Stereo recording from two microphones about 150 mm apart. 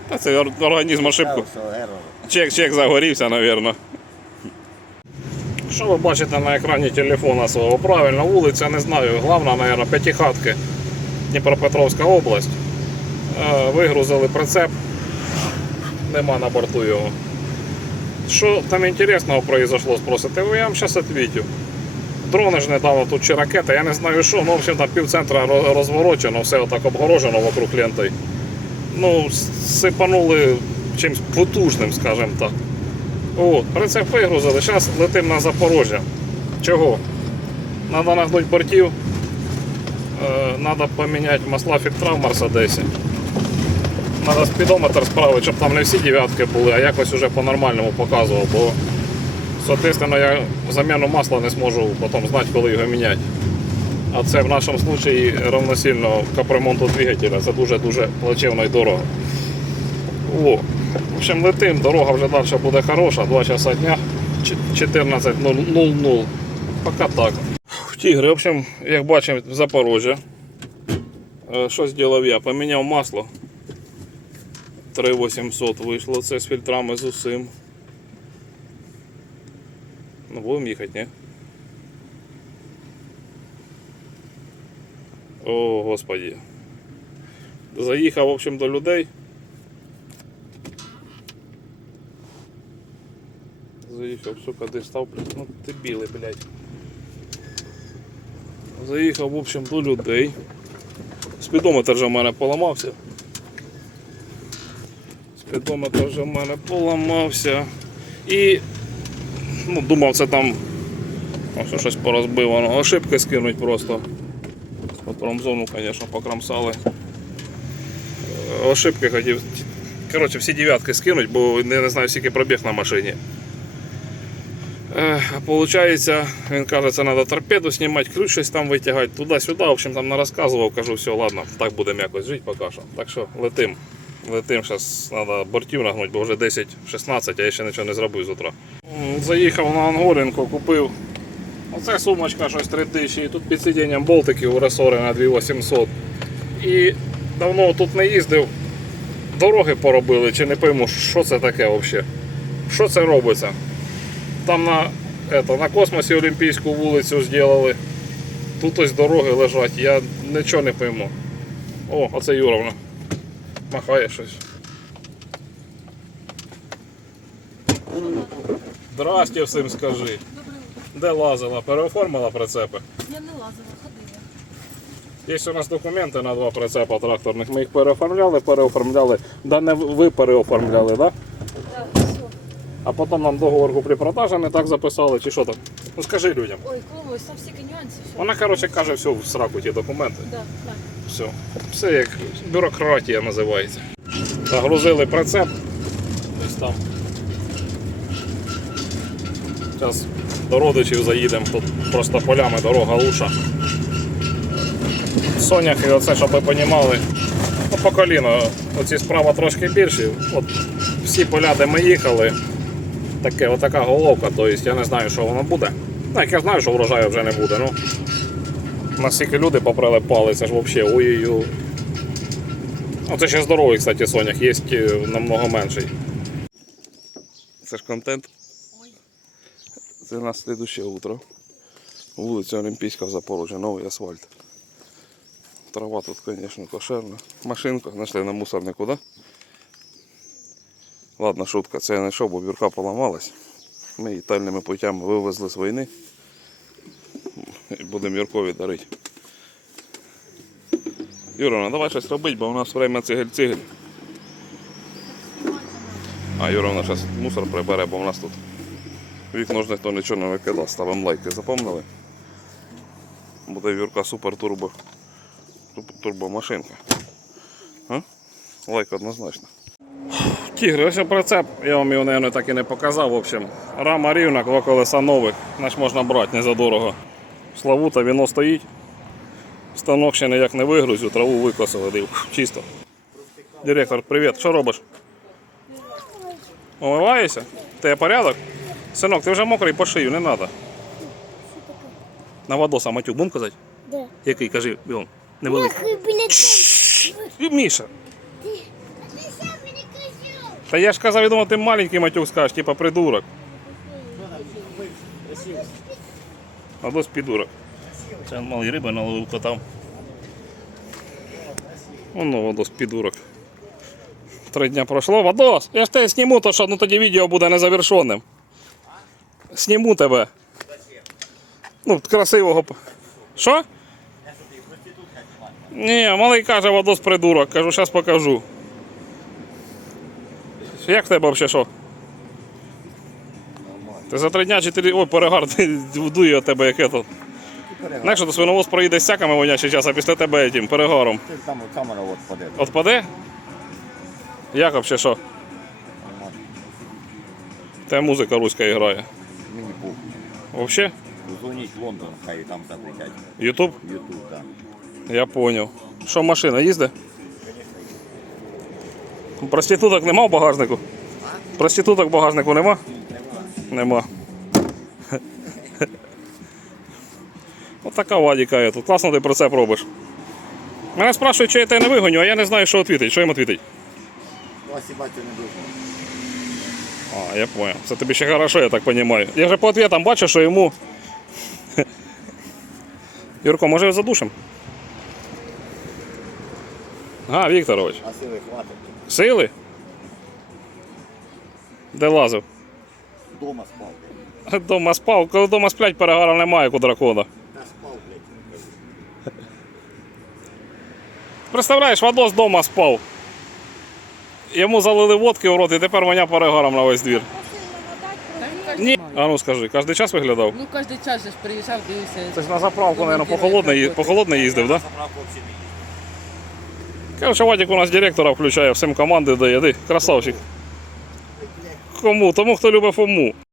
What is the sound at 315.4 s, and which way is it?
Speech, 40° right (ahead or behind).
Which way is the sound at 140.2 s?
5° left (ahead or behind).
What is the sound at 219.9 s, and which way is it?
Speech, centre (ahead or behind).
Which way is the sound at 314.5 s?
25° right (ahead or behind).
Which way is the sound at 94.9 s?
5° right (ahead or behind).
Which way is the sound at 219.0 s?
Centre (ahead or behind).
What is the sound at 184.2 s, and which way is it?
Speech, 25° left (ahead or behind).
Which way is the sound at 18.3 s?
5° right (ahead or behind).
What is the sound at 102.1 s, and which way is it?
Speech, 30° right (ahead or behind).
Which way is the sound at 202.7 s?
10° right (ahead or behind).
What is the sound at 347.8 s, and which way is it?
Speech, 5° right (ahead or behind).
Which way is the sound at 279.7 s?
10° left (ahead or behind).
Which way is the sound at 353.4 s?
5° right (ahead or behind).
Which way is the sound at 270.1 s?
10° right (ahead or behind).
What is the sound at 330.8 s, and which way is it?
Speech, 15° right (ahead or behind).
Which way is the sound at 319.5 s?
25° right (ahead or behind).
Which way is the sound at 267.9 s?
10° right (ahead or behind).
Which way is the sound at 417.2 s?
15° right (ahead or behind).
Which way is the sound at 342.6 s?
Centre (ahead or behind).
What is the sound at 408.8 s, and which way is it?
Speech, 5° left (ahead or behind).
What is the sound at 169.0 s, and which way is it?
Speech, 35° left (ahead or behind).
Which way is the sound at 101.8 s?
20° right (ahead or behind).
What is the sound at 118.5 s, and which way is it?
Speech, 10° right (ahead or behind).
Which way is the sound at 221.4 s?
80° right.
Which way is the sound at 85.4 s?
10° left (ahead or behind).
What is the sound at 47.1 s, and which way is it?
Speech, 5° right (ahead or behind).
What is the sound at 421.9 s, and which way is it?
Speech, centre (ahead or behind).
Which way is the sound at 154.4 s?
5° right (ahead or behind).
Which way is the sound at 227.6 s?
5° left (ahead or behind).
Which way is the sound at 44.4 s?
Centre (ahead or behind).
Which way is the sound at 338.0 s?
Centre (ahead or behind).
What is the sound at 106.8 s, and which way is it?
Speech, 5° left (ahead or behind).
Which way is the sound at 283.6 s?
10° left (ahead or behind).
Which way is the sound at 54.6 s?
10° right (ahead or behind).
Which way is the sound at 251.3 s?
5° right (ahead or behind).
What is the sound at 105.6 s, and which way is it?
Speech, centre (ahead or behind).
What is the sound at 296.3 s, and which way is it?
Speech, 5° right (ahead or behind).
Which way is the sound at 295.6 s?
35° right (ahead or behind).